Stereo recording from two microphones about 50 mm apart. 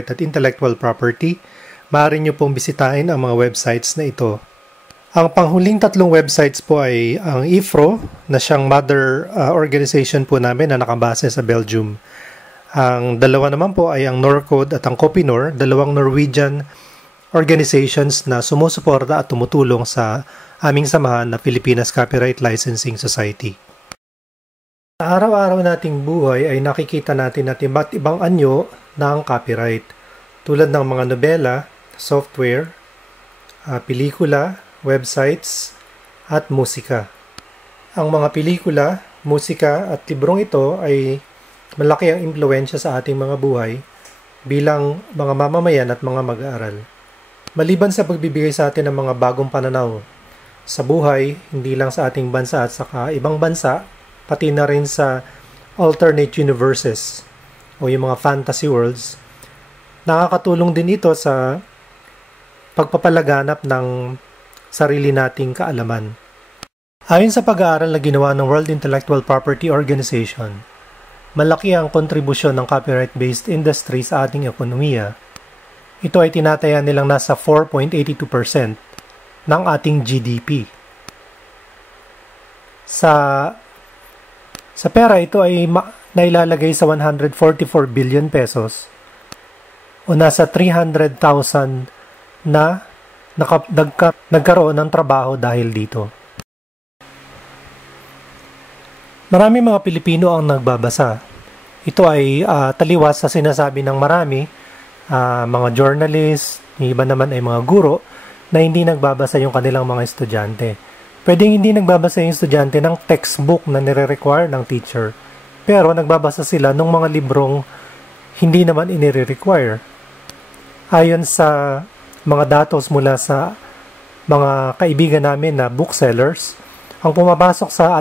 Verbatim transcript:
at intellectual property, maaari nyo pong bisitahin ang mga websites na ito. Ang panghuling tatlong websites po ay ang I F R O, na siyang mother uh, organization po namin na nakabase sa Belgium. Ang dalawa naman po ay ang Norcode at ang Copinor, dalawang Norwegian organizations na sumusuporta at tumutulong sa aming samahan na Pilipinas Copyright Licensing Society. Sa araw-araw nating buhay ay nakikita natin na iba't ibang anyo ng copyright, tulad ng mga nobela, software, uh, pelikula, websites, at musika. Ang mga pelikula, musika at librong ito ay malaki ang impluwensya sa ating mga buhay bilang mga mamamayan at mga mag-aaral. Maliban sa pagbibigay sa atin ng mga bagong pananaw sa buhay, hindi lang sa ating bansa at saka ibang bansa, pati na rin sa alternate universes o yung mga fantasy worlds, nakakatulong din ito sa pagpapalaganap ng sarili nating kaalaman. Ayon sa pag-aaral na ginawa ng World Intellectual Property Organization, malaki ang kontribusyon ng copyright-based industry sa ating ekonomiya. Ito ay tinataya nilang nasa four point eight two percent ng ating G D P. Sa Sa pera, ito ay nailalagay sa one hundred forty-four billion pesos o nasa three hundred thousand na naka, nagka, nagkaroon ng trabaho dahil dito. Marami mga Pilipino ang nagbabasa. Ito ay uh, taliwas sa sinasabi ng marami, uh, mga journalist, iba naman ay mga guro, na hindi nagbabasa yung kanilang mga estudyante. Pwedeng hindi nagbabasa yung estudyante ng textbook na nire-require ng teacher, pero nagbabasa sila ng mga librong hindi naman inire-require. Ayon sa mga datos mula sa mga kaibigan namin na booksellers, ang pumapasok sa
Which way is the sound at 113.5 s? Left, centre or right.
Left.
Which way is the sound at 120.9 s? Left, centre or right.
Left.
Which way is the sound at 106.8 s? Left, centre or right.
Left.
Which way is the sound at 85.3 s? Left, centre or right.
Left.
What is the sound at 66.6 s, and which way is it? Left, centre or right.
Speech, centre.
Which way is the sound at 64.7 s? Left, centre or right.
Centre.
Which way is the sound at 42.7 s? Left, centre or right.
Centre.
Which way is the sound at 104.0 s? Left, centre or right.
Left.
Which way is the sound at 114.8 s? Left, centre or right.
Left.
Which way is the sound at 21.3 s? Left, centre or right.
Centre.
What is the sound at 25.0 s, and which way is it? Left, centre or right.
Speech, centre.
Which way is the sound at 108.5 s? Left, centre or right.
Left.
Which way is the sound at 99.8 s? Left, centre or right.
Centre.